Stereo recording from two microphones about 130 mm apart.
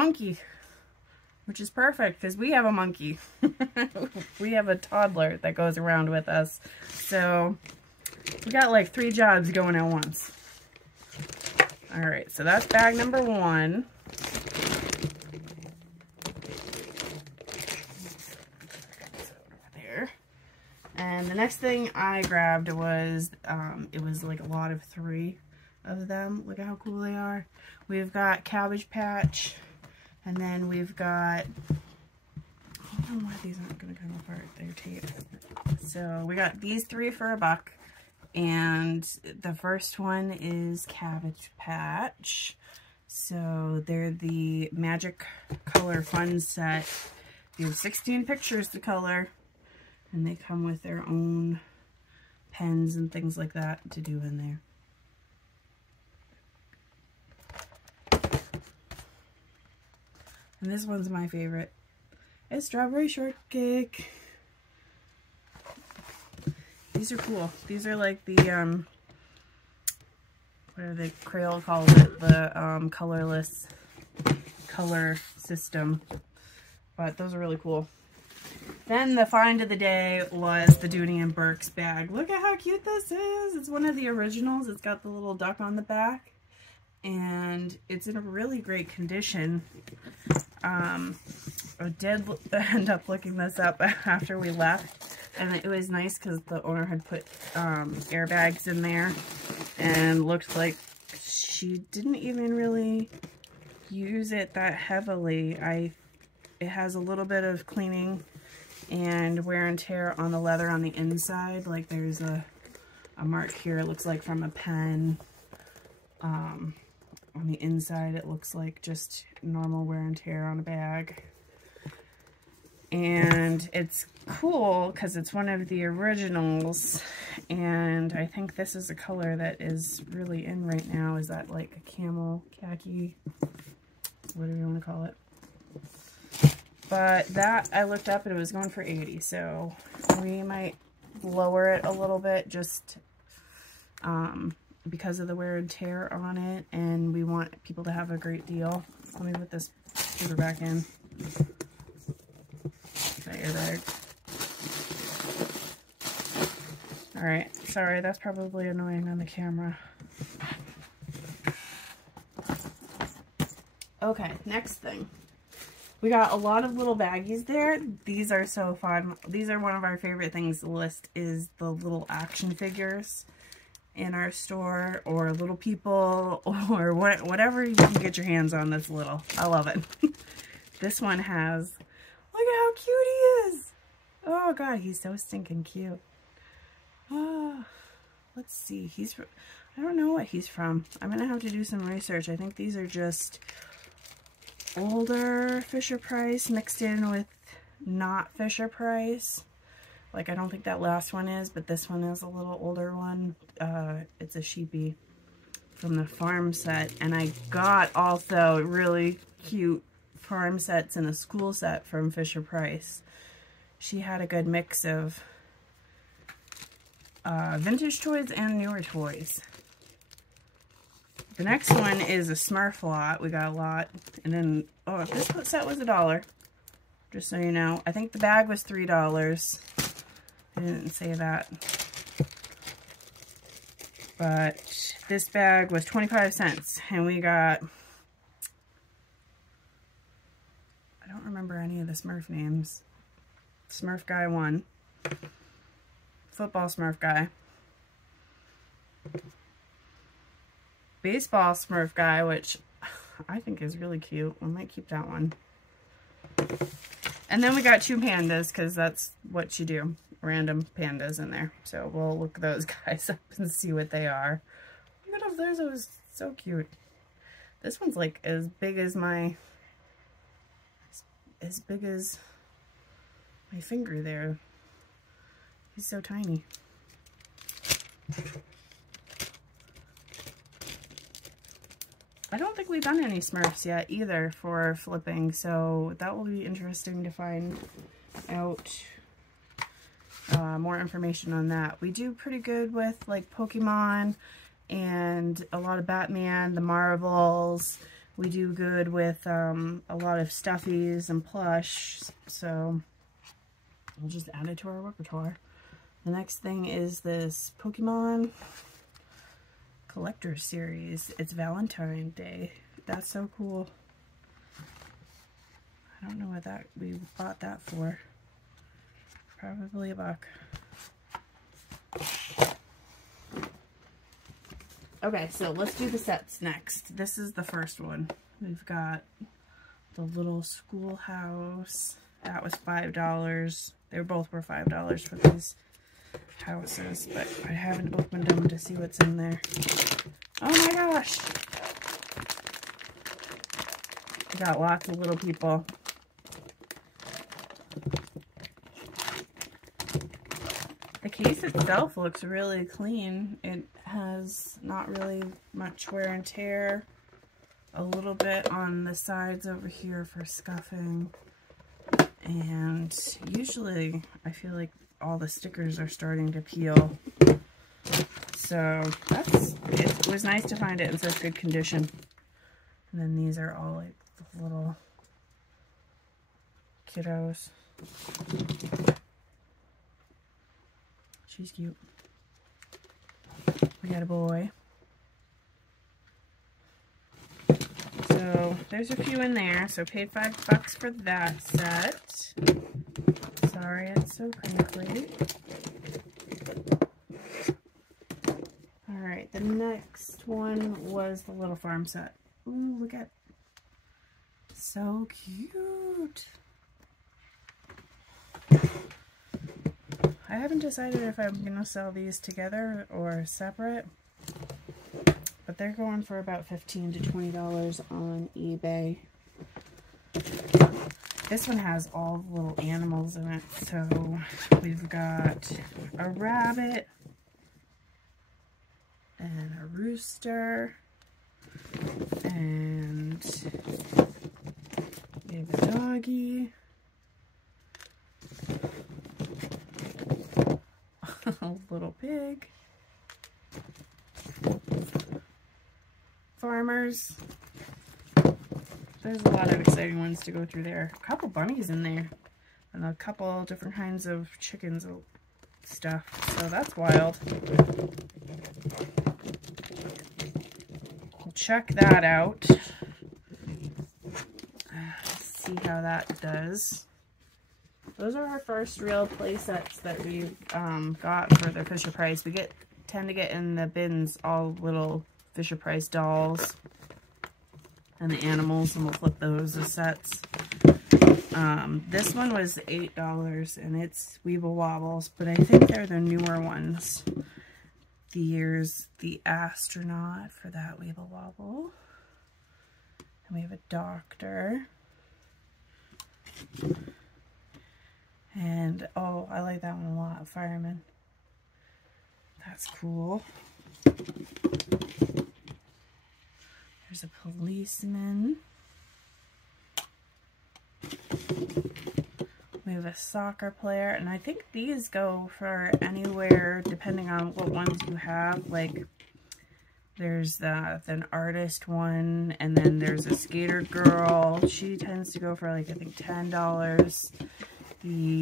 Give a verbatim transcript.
monkey, which is perfect because we have a monkey. We have a toddler that goes around with us. So we got like three jobs going at once. All right, so that's bag number one. There. And the next thing I grabbed was, um, it was like a lot of three of them. Look at how cool they are. We've got Cabbage Patch, and then we've got, I don't know why these aren't going to come apart. They're taped. So we got these three for a buck, and the first one is Cabbage Patch. So they're the Magic Color Fun Set. You have sixteen pictures to color, and they come with their own pens and things like that to do in there. And this one's my favorite. It's Strawberry Shortcake. These are cool. These are like the, um, what are they, Crayola calls it, the um, colorless color system. But those are really cool. Then the find of the day was the Dooney and Bourke's bag. Look at how cute this is. It's one of the originals. It's got the little duck on the back. And it's in a really great condition. Um, I did end up looking this up after we left, and it was nice because the owner had put um, airbags in there, and looked like she didn't even really use it that heavily. I, it has a little bit of cleaning and wear and tear on the leather on the inside. Like there's a, a mark here, it looks like from a pen. Um, on the inside it looks like just normal wear and tear on a bag. And it's cool because it's one of the originals, and I think this is a color that is really in right now. Is that like a camel, khaki, whatever you want to call it. But that I looked up and it was going for eighty, so we might lower it a little bit just um, because of the wear and tear on it, and we want people to have a great deal. Let me put this paper back in. That airbag. Alright, sorry, that's probably annoying on the camera. Okay, next thing. We got a lot of little baggies there. These are so fun. These are one of our favorite things to list, is the little action figures in our store, or little people, or what, whatever you can get your hands on that's little. I love it. This one has, look at how cute he is. Oh god, he's so stinking cute. Oh, let's see. He's, I don't know what he's from. I'm gonna have to do some research. I think these are just older Fisher-Price mixed in with not Fisher-Price. Like, I don't think that last one is, but this one is a little older one. Uh, it's a sheepy from the farm set. And I got also really cute farm sets and a school set from Fisher-Price. She had a good mix of uh, vintage toys and newer toys. The next one is a Smurf lot. We got a lot. And then, oh, this set was a dollar. Just so you know. I think the bag was three dollars. I didn't say that. But this bag was twenty-five cents. And we got, I don't remember any of the Smurf names. Smurf guy one. Football Smurf guy. Baseball Smurf guy, which I think is really cute. We might keep that one. And then we got two pandas, because that's what you do. Random pandas in there. So we'll look those guys up and see what they are. Look at those. It was so cute. This one's like as big as my as, as big as my finger there. He's so tiny. I don't think we've done any Smurfs yet either for flipping, so that will be interesting to find out uh, more information on that. We do pretty good with like Pokemon and a lot of Batman, the Marvels. We do good with um, a lot of stuffies and plush, so we'll just add it to our repertoire. The next thing is this Pokemon Collector Series. It's Valentine's Day. That's so cool. I don't know what that we bought that for. Probably a buck. Okay, so let's do the sets next. This is the first one. We've got the little schoolhouse. That was five dollars. They both were five dollars for these houses, but I haven't opened them to see what's in there. Oh my gosh! We got lots of little people. The case itself looks really clean. It has not really much wear and tear. A little bit on the sides over here for scuffing. And usually I feel like all the stickers are starting to peel. So that's, it was nice to find it in such good condition. And then these are all like the little kiddos. She's cute. We got a boy. So there's a few in there. So paid five bucks for that set. Sorry, it's so crinkly. Alright, the next one was the Little Farm set. Ooh, look at, so cute. I haven't decided if I'm going to sell these together or separate, but they're going for about fifteen to twenty dollars on eBay. This one has all the little animals in it. So we've got a rabbit and a rooster, and we have a doggy. A little pig. Farmers. There's a lot of exciting ones to go through there. A couple bunnies in there. And a couple different kinds of chickens and stuff. So that's wild. We'll check that out. See how that does. Those are our first real play sets that we've um, got for the Fisher-Price. We get tend to get in the bins all little Fisher-Price dolls and the animals, and we'll flip those as sets. Um, this one was eight dollars, and it's Weeble Wobbles, but I think they're the newer ones. Here's the astronaut for that Weeble Wobble. And we have a doctor. And, oh, I like that one a lot, fireman. That's cool. There's a policeman. We have a soccer player, and I think these go for anywhere, depending on what ones you have. Like, there's the, the artist one, and then there's a skater girl. She tends to go for, like, I think ten dollars. The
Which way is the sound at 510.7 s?
65° left (ahead or behind).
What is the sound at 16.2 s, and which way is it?
Crumpling, 35° left (ahead or behind).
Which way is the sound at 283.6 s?
10° right (ahead or behind).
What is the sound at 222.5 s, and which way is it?
Speech, 20° right (ahead or behind).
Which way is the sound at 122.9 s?
15° right (ahead or behind).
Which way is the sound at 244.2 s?
10° right (ahead or behind).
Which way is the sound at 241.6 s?
15° right (ahead or behind).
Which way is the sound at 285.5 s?
5° right (ahead or behind).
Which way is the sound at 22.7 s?
20° right (ahead or behind).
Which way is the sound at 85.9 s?
55° right (ahead or behind).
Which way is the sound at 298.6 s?
15° right (ahead or behind).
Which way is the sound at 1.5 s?
20° right (ahead or behind).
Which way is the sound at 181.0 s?
10° right (ahead or behind).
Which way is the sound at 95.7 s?
20° right (ahead or behind).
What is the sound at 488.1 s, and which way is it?
Speech, 10° right (ahead or behind).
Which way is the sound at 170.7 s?
30° right (ahead or behind).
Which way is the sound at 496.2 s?
65° left (ahead or behind).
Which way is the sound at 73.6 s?
65° left (ahead or behind).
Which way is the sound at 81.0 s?
15° right (ahead or behind).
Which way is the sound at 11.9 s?
10° right (ahead or behind).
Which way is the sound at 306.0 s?
15° right (ahead or behind).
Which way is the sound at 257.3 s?
5° right (ahead or behind).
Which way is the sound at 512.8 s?
15° right (ahead or behind).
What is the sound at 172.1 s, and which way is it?
Speech, 10° right (ahead or behind).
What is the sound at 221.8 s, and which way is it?
Speech, 5° right (ahead or behind).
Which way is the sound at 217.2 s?
10° right (ahead or behind).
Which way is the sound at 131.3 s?
20° right (ahead or behind).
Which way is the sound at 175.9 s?
15° right (ahead or behind).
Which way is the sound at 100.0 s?
10° right (ahead or behind).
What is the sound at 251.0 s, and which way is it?
Speech, 15° right (ahead or behind).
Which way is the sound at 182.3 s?
15° right (ahead or behind).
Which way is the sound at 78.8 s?
20° right (ahead or behind).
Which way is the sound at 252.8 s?
15° right (ahead or behind).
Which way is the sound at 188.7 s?
15° right (ahead or behind).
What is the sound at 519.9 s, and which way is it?
Speech, 10° right (ahead or behind).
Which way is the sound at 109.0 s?
10° right (ahead or behind).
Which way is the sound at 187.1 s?
15° right (ahead or behind).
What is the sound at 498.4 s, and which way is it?
Speech, 10° right (ahead or behind).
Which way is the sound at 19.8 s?
10° right (ahead or behind).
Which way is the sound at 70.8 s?
10° right (ahead or behind).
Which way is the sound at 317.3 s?
10° right (ahead or behind).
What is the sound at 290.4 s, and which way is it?
Speech, 15° right (ahead or behind).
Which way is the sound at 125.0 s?
5° right (ahead or behind).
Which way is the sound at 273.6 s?
20° right (ahead or behind).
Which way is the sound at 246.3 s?
15° right (ahead or behind).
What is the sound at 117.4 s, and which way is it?
Speech, 20° right (ahead or behind).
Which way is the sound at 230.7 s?
10° right (ahead or behind).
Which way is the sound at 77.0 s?
Centre (ahead or behind).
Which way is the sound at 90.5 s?
10° right (ahead or behind).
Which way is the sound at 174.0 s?
15° right (ahead or behind).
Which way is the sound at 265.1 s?
30° right (ahead or behind).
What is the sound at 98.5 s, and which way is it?
Speech, 5° right (ahead or behind).